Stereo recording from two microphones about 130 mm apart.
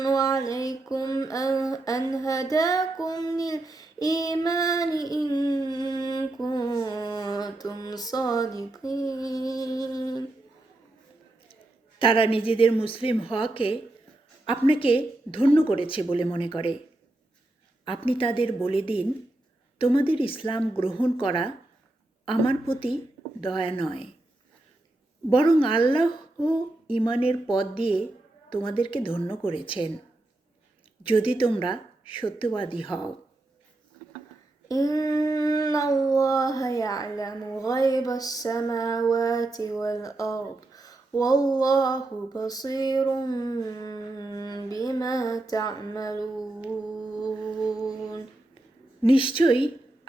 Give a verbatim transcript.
عليكم أن هداكم للإيمان إن كنتم صادقين. তারা নিজেদের মুসলিম হওয়াকে আপনাকে ধন্য করেছে বলে মনে করে। আপনি তাদের বলে দিন, তোমাদের ইসলাম গ্রহণ করা আমার প্রতি দয়া নয়, বরং আল্লাহ ও ঈমানের পথ দিয়ে তোমাদেরকে ধন্য করেছেন, যদি তোমরা সত্যবাদী হও। ইন্নাল্লাহা ইয়ালামু গায়বাস সামাওয়াতি ওয়াল আরদ ওয়াল্লাহু বাসীরুম বিমা তা'মালুন। নিশ্চয়ই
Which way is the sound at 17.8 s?
40° left (ahead or behind).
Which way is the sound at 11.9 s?
45° left (ahead or behind).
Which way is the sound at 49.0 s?
40° left (ahead or behind).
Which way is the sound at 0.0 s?
30° left (ahead or behind).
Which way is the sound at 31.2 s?
45° left (ahead or behind).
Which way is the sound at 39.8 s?
25° left (ahead or behind).